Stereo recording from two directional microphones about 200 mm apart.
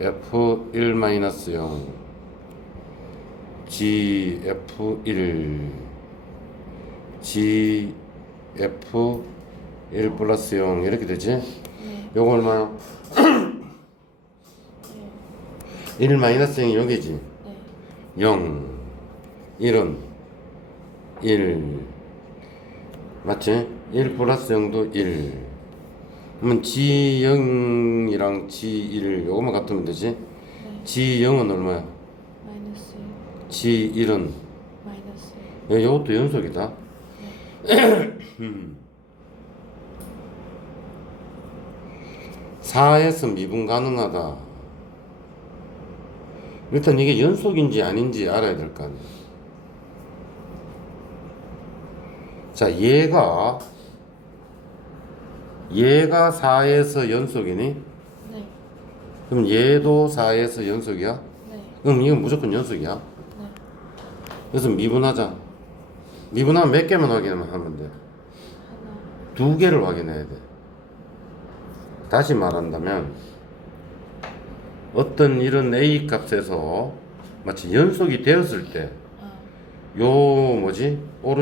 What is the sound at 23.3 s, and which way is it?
Mantra, 20° left (ahead or behind).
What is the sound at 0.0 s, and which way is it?
Speech, 20° left (ahead or behind).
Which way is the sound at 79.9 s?
15° left (ahead or behind).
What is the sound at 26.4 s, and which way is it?
Mantra, 20° left (ahead or behind).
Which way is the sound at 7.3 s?
20° left (ahead or behind).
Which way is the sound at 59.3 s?
20° left (ahead or behind).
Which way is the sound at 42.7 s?
25° left (ahead or behind).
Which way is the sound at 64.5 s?
20° left (ahead or behind).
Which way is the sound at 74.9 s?
15° left (ahead or behind).